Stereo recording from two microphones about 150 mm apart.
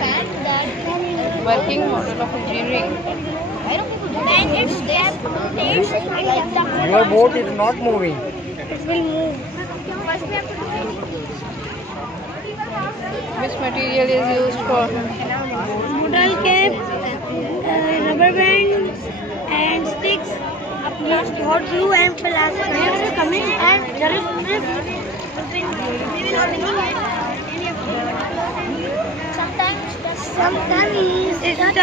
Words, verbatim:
Working model of engineering. When it's there, your boat is not moving. It will move. First we have to do which material is used for? Model cap, uh, rubber bands and sticks, hot glue and plastic. We are coming and there is sometimes sometimes it's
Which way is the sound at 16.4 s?
60° left (ahead or behind).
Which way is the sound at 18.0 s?
65° left (ahead or behind).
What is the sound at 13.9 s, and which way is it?
Speech, centre (ahead or behind).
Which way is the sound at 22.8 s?
10° left (ahead or behind).